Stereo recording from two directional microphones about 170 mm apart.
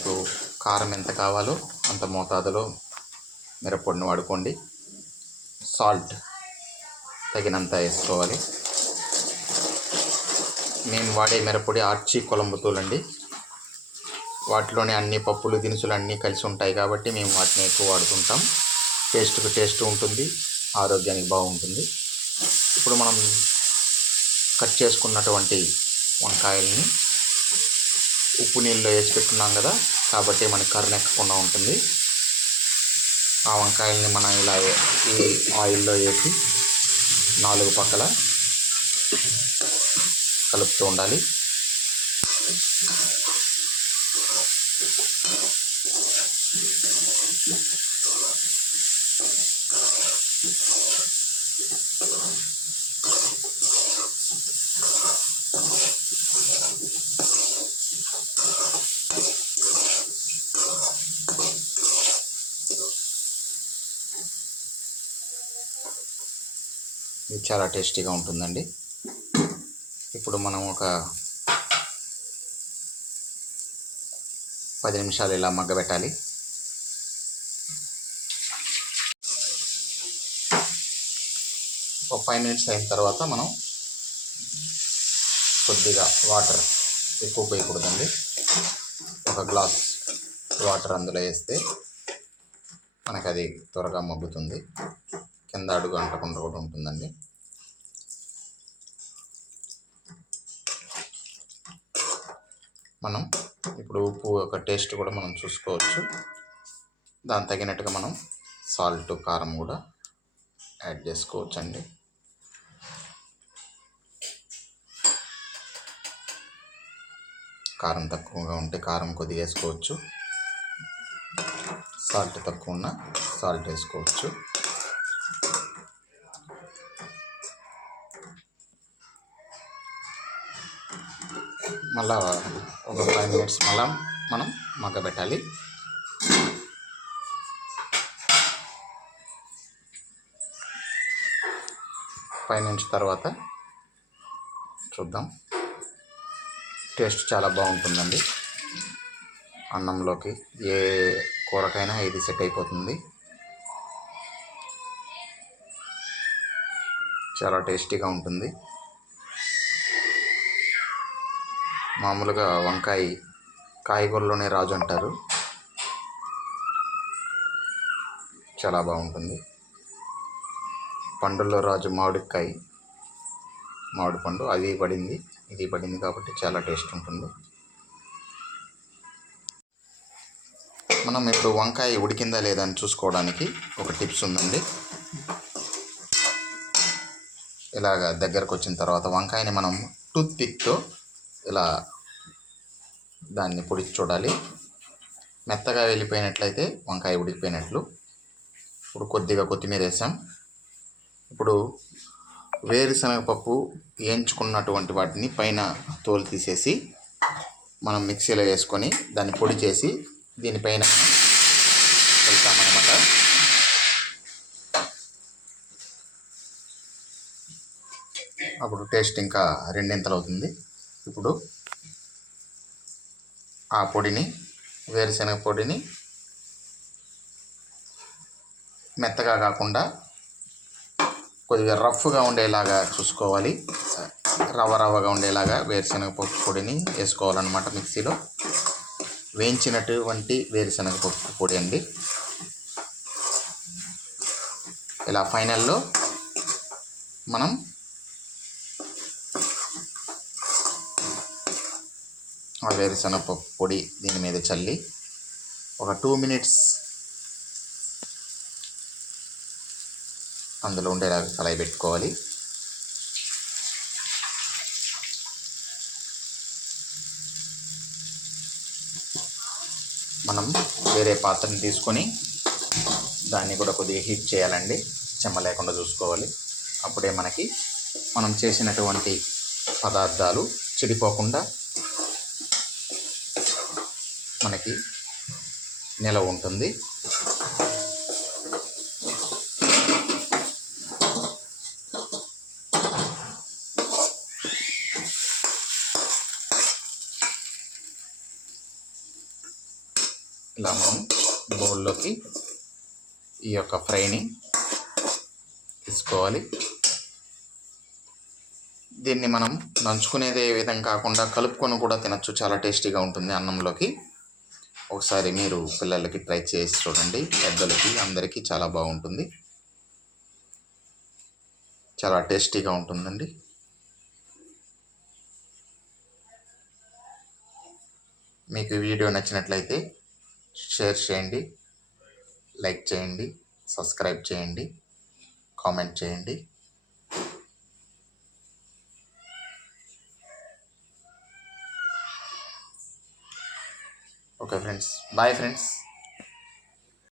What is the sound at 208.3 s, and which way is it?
Speech, centre (ahead or behind).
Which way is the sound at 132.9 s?
Centre (ahead or behind).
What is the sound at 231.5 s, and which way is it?
Speech, centre (ahead or behind).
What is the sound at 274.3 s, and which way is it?
Speech, 5° right (ahead or behind).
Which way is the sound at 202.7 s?
Centre (ahead or behind).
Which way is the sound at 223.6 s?
5° right (ahead or behind).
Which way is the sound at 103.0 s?
5° right (ahead or behind).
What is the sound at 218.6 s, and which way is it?
Speech, centre (ahead or behind).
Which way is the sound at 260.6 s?
Centre (ahead or behind).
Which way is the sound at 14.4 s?
Centre (ahead or behind).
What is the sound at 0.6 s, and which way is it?
Speech, centre (ahead or behind).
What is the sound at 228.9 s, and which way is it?
Speech, centre (ahead or behind).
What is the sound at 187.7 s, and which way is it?
Speech, centre (ahead or behind).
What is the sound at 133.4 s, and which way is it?
Speech, centre (ahead or behind).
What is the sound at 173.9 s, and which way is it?
Speech, 5° right (ahead or behind).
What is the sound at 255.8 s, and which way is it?
Frying, 5° left (ahead or behind).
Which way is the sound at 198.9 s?
Centre (ahead or behind).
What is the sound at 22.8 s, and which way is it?
Speech, centre (ahead or behind).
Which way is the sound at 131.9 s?
Centre (ahead or behind).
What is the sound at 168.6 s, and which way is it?
Speech, 5° right (ahead or behind).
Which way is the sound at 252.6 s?
Centre (ahead or behind).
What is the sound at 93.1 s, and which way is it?
Speech, centre (ahead or behind).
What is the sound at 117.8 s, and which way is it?
Speech, 5° right (ahead or behind).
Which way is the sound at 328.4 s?
10° right (ahead or behind).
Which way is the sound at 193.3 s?
Centre (ahead or behind).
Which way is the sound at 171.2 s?
10° right (ahead or behind).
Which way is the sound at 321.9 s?
Centre (ahead or behind).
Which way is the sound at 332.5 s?
5° right (ahead or behind).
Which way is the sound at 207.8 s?
Centre (ahead or behind).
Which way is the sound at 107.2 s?
Centre (ahead or behind).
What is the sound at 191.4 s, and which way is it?
Speech, centre (ahead or behind).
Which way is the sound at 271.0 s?
Centre (ahead or behind).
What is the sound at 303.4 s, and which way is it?
Speech, 5° right (ahead or behind).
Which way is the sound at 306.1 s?
5° right (ahead or behind).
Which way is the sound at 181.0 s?
Centre (ahead or behind).